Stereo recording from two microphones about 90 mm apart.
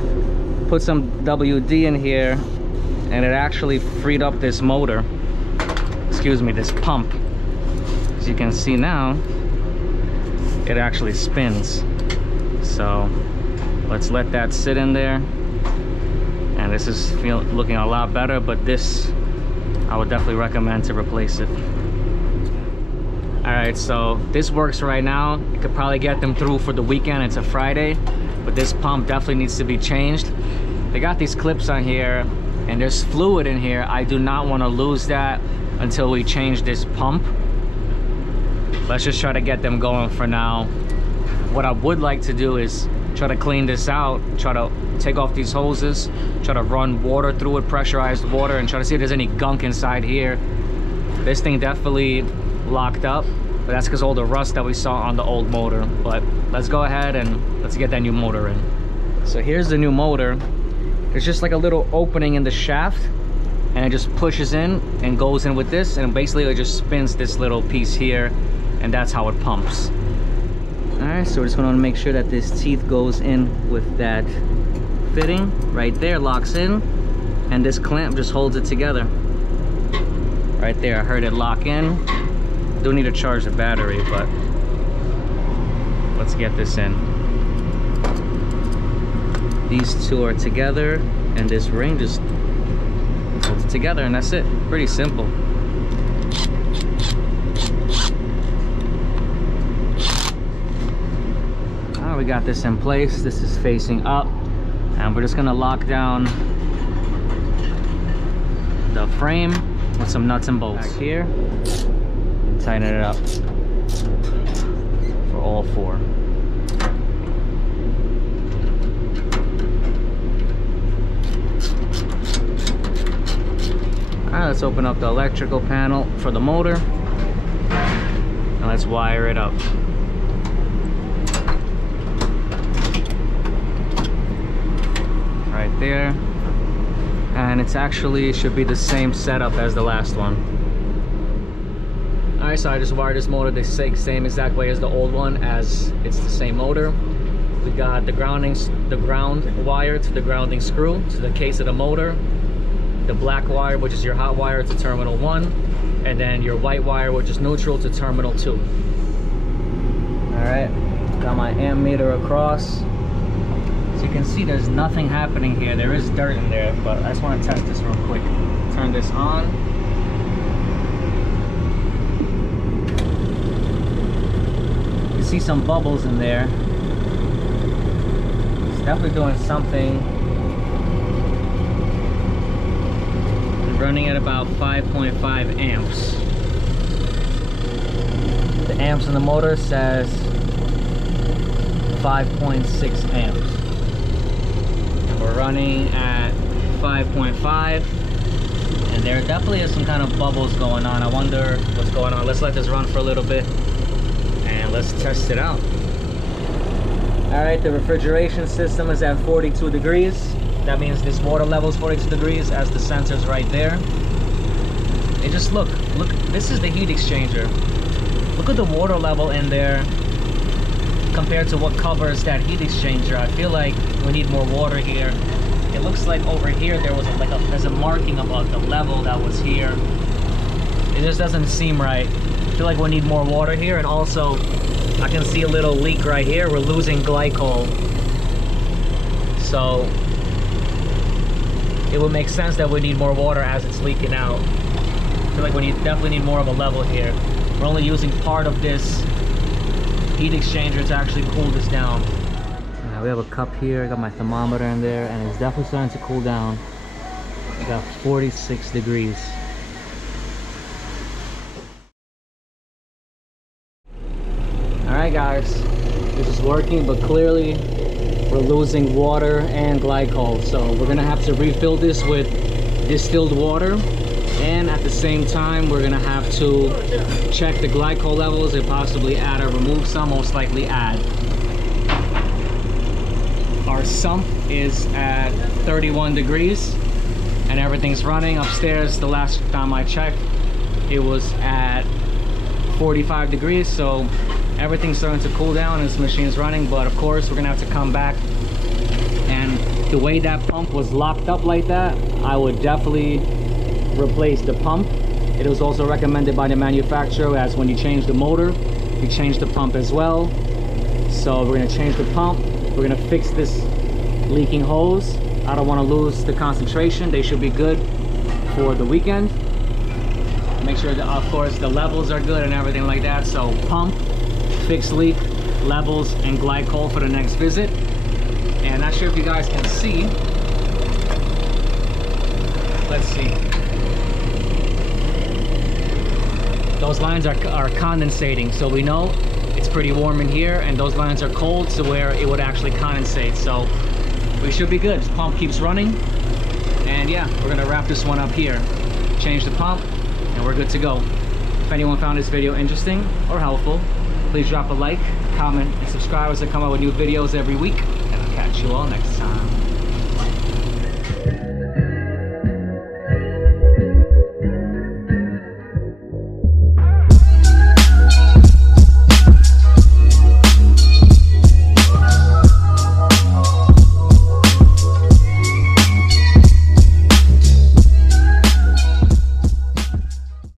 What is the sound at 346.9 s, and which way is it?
Vehicle, 15° right (ahead or behind).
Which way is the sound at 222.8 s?
25° right (ahead or behind).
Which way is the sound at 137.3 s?
10° right (ahead or behind).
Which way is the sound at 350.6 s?
25° right (ahead or behind).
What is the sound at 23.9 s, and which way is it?
Speech, centre (ahead or behind).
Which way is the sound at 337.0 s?
20° right (ahead or behind).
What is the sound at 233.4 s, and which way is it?
Speech, 25° right (ahead or behind).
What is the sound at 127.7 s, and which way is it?
Music, 15° right (ahead or behind).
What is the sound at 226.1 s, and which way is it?
Speech, 25° right (ahead or behind).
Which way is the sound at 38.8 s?
5° right (ahead or behind).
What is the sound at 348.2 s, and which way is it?
Speech, 20° right (ahead or behind).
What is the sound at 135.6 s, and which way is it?
Vehicle, 10° right (ahead or behind).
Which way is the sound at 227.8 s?
15° right (ahead or behind).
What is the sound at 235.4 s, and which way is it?
Speech, 10° right (ahead or behind).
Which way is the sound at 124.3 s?
5° right (ahead or behind).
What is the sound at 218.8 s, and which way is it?
Speech, 20° right (ahead or behind).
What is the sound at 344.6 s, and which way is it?
Speech, 25° right (ahead or behind).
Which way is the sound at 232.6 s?
10° right (ahead or behind).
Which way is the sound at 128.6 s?
10° right (ahead or behind).